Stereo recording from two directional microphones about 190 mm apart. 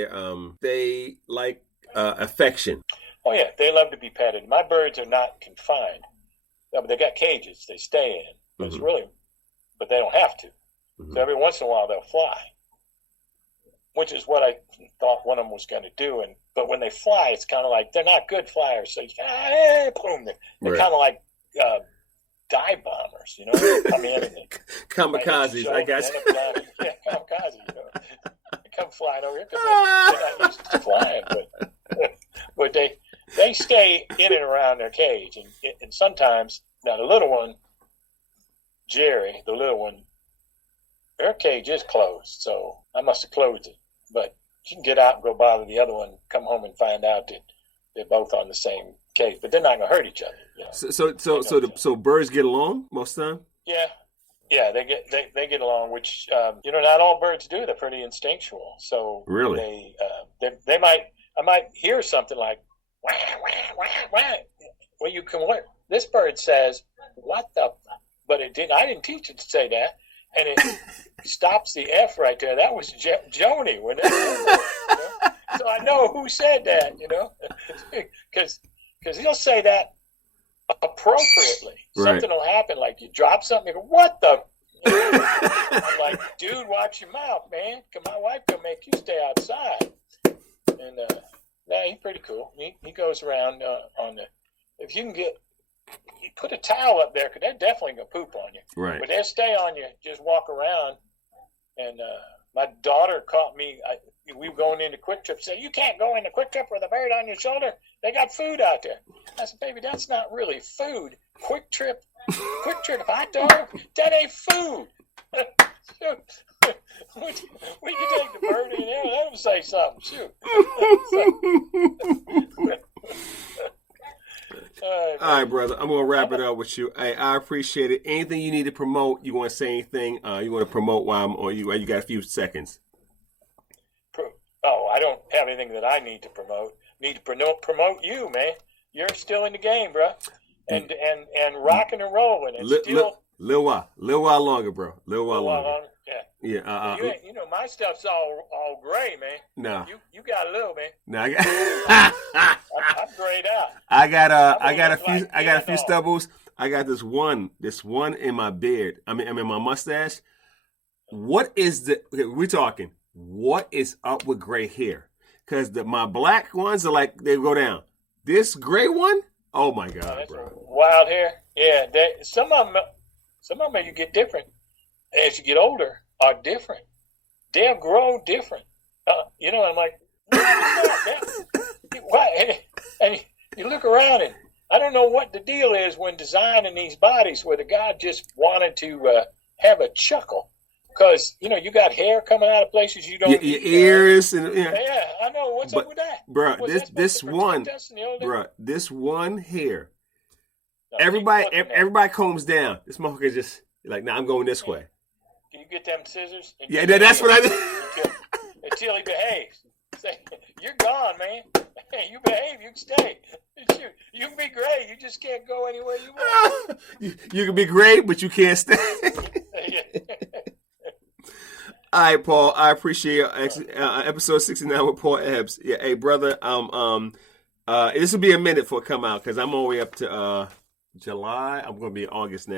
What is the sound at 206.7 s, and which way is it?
Speech, 10° right (ahead or behind).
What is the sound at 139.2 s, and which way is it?
Speech, 25° left (ahead or behind).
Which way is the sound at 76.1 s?
25° left (ahead or behind).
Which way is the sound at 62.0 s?
25° left (ahead or behind).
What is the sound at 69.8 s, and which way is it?
Throat clearing, 20° left (ahead or behind).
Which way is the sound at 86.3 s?
25° left (ahead or behind).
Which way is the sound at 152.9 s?
25° left (ahead or behind).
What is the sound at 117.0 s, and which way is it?
Speech, 20° left (ahead or behind).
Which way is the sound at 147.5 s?
25° left (ahead or behind).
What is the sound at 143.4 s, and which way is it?
Speech, 10° right (ahead or behind).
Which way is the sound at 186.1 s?
20° left (ahead or behind).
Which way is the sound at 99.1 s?
20° left (ahead or behind).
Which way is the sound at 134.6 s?
20° left (ahead or behind).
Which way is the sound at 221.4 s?
10° right (ahead or behind).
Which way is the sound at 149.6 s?
10° right (ahead or behind).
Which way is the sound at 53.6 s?
20° left (ahead or behind).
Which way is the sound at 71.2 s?
20° left (ahead or behind).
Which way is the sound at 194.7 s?
20° left (ahead or behind).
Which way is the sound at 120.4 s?
10° right (ahead or behind).